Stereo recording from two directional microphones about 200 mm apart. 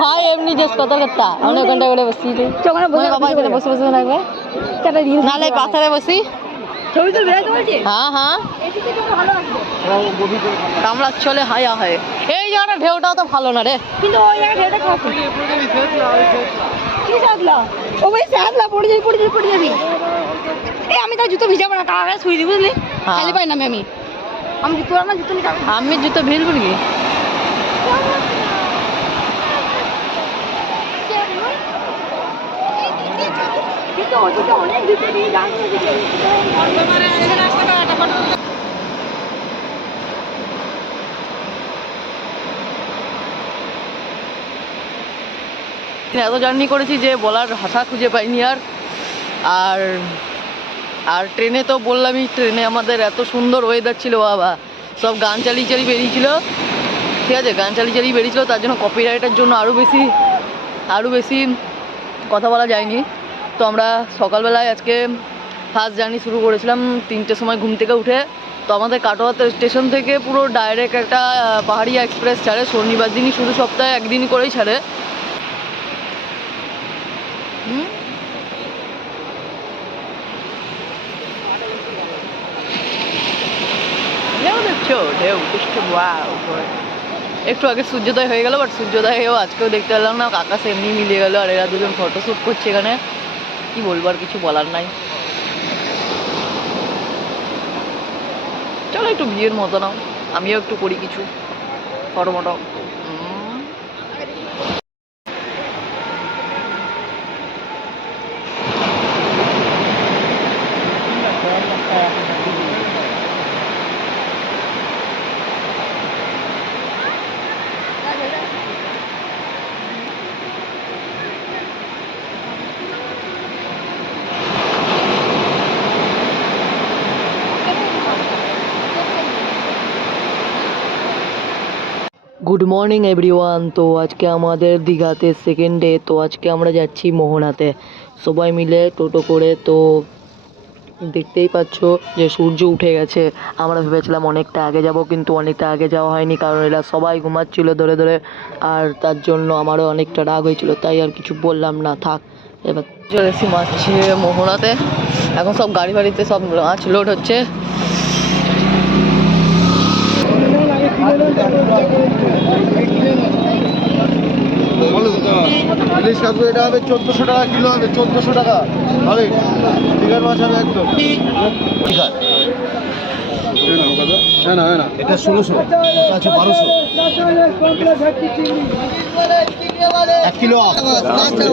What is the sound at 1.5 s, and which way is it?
Speech, 25° left (ahead or behind).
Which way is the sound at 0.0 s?
30° left (ahead or behind).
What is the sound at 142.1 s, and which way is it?
Speech, 30° right (ahead or behind).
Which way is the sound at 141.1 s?
15° right (ahead or behind).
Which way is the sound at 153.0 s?
Centre (ahead or behind).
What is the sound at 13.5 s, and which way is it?
Speech, 10° left (ahead or behind).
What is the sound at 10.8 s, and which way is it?
Speech, 5° left (ahead or behind).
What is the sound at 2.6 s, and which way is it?
A man's voice, 15° right (ahead or behind).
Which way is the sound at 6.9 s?
35° right (ahead or behind).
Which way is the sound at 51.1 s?
Centre (ahead or behind).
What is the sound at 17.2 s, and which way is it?
Speech, 30° right (ahead or behind).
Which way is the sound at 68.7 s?
Centre (ahead or behind).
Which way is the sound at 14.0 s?
35° right (ahead or behind).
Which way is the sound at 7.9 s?
20° left (ahead or behind).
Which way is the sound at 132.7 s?
30° right (ahead or behind).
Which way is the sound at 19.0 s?
35° right (ahead or behind).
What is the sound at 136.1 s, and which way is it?
Speech, 30° right (ahead or behind).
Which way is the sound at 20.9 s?
40° left (ahead or behind).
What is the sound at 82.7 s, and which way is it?
Vehicle, 50° left (ahead or behind).